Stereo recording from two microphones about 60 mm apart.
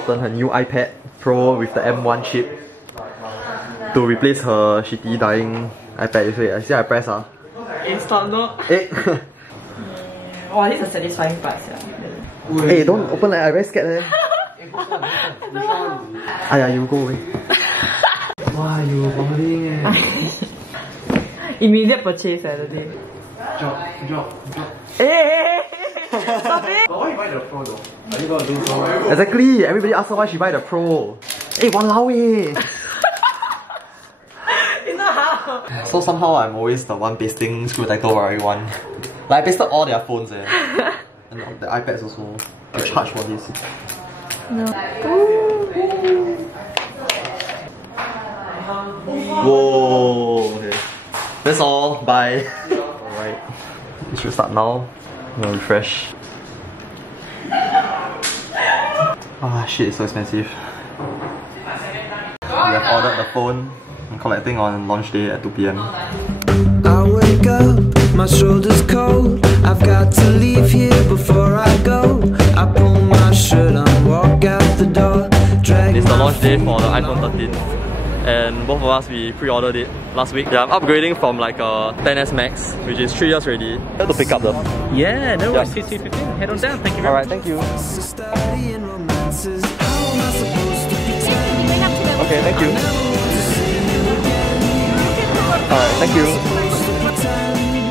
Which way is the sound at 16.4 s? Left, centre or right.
Right.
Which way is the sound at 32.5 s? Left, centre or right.
Left.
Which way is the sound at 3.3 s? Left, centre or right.
Right.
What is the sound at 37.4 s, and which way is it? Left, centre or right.
Speech, left.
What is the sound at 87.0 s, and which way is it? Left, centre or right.
Speech, right.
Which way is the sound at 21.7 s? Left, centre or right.
Right.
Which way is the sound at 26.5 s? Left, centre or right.
Right.